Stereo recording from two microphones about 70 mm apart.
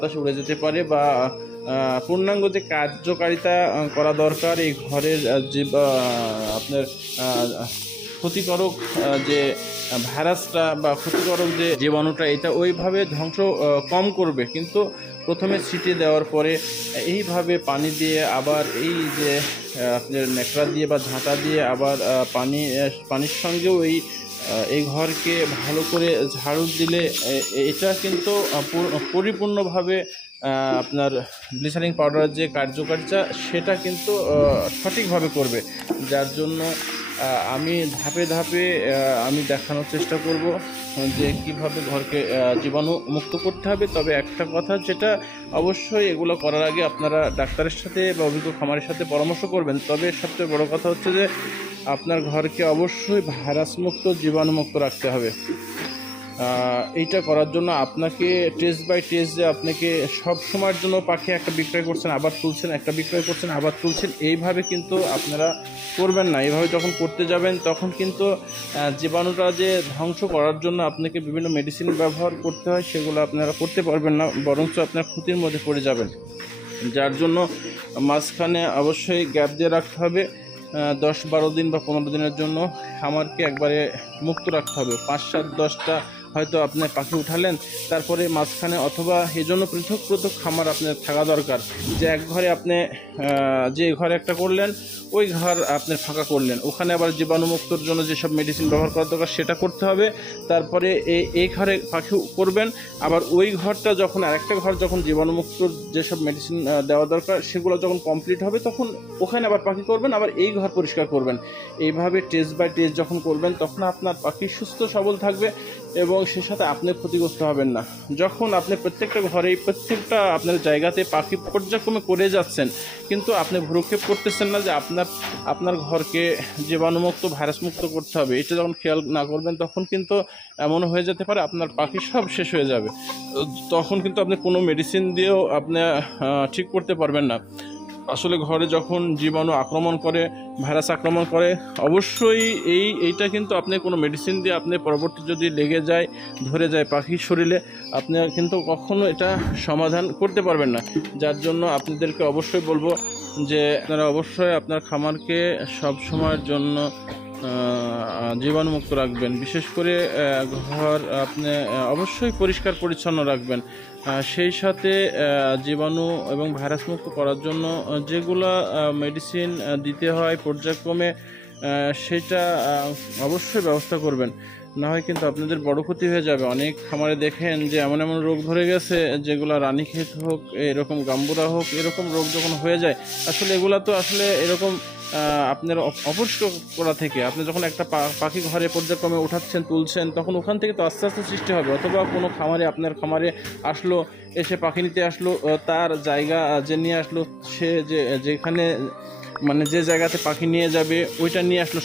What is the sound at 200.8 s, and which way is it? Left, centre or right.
Speech, centre.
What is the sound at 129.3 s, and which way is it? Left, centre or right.
Speech, left.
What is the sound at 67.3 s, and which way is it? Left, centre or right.
Speech, left.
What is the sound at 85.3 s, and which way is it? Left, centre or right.
Speech, left.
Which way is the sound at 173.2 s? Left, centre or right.
Left.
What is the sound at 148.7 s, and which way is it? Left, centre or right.
Speech, left.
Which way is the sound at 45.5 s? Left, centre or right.
Left.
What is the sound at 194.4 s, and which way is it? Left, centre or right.
Speech, left.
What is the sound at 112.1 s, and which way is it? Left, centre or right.
Speech, left.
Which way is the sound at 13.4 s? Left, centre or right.
Left.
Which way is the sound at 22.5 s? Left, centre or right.
Centre.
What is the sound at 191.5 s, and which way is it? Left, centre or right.
Speech, left.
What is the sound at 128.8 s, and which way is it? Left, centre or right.
A man's voice, centre.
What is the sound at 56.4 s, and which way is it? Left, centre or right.
Speech, left.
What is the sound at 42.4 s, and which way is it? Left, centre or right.
Speech, left.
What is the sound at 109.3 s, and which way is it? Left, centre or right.
A man's voice, left.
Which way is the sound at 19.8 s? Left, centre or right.
Centre.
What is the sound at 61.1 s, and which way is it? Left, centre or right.
Speech, left.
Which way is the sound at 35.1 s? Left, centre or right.
Left.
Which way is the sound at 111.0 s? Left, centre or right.
Left.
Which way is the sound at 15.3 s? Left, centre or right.
Left.